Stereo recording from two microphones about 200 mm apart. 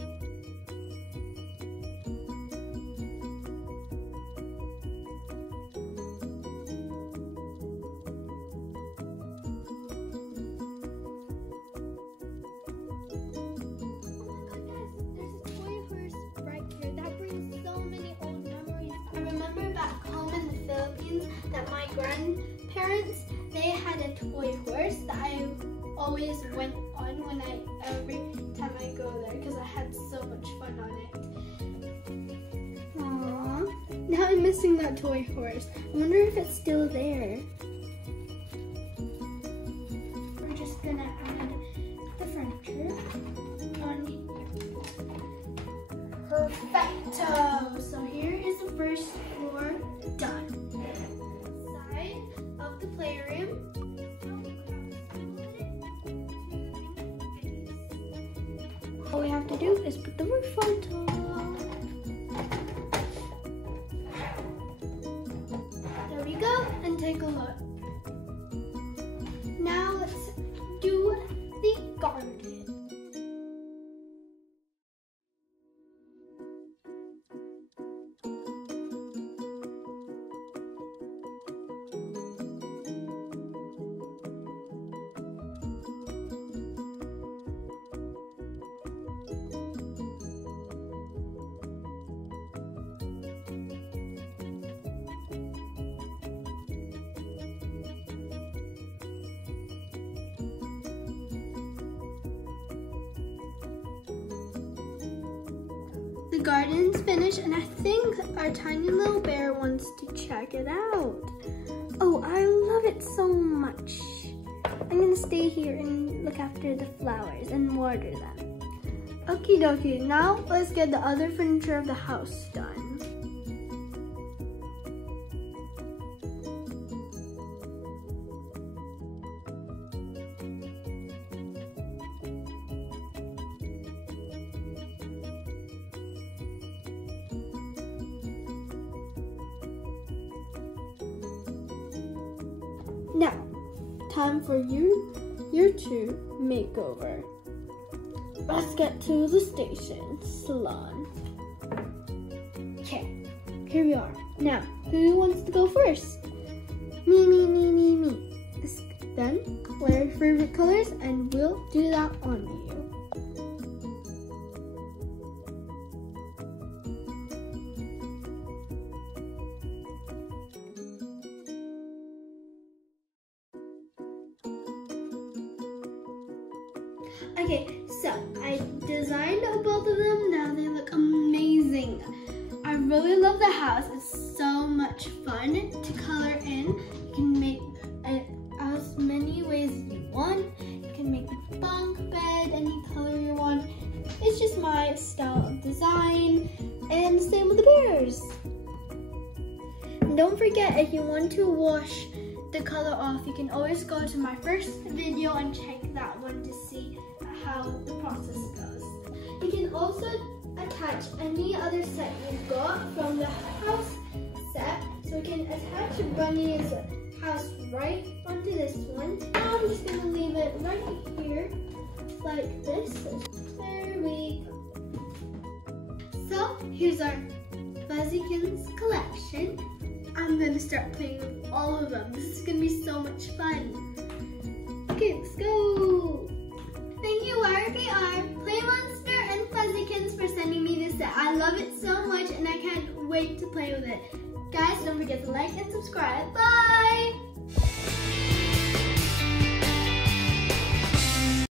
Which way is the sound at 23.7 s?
Centre (ahead or behind).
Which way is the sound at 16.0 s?
45° right (ahead or behind).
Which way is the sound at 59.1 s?
Centre (ahead or behind).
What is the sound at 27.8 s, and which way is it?
Music, centre (ahead or behind).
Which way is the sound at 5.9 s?
Centre (ahead or behind).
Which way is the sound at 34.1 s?
50° right (ahead or behind).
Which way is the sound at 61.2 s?
Centre (ahead or behind).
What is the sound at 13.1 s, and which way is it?
Music, centre (ahead or behind).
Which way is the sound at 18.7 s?
Centre (ahead or behind).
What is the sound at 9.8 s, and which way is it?
Music, centre (ahead or behind).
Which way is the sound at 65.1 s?
Centre (ahead or behind).